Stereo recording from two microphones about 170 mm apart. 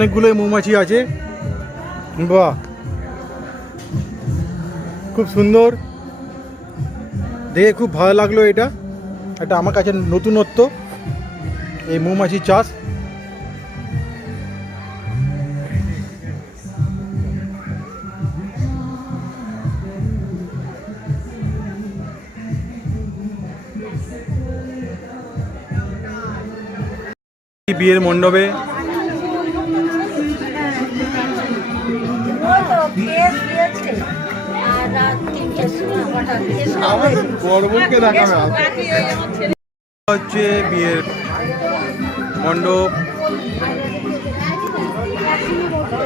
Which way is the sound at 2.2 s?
5° right (ahead or behind).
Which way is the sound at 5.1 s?
10° right (ahead or behind).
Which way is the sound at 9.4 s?
20° left (ahead or behind).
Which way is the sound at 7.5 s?
5° left (ahead or behind).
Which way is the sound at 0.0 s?
Centre (ahead or behind).